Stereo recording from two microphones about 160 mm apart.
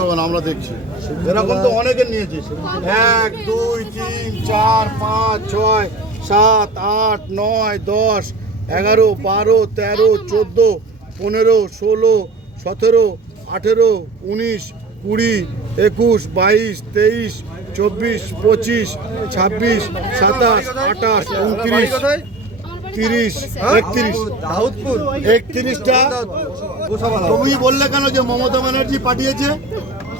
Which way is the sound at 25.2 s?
55° right (ahead or behind).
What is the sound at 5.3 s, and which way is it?
Speech, 40° right (ahead or behind).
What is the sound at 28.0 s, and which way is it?
Speech, 30° right (ahead or behind).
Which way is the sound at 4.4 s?
30° right (ahead or behind).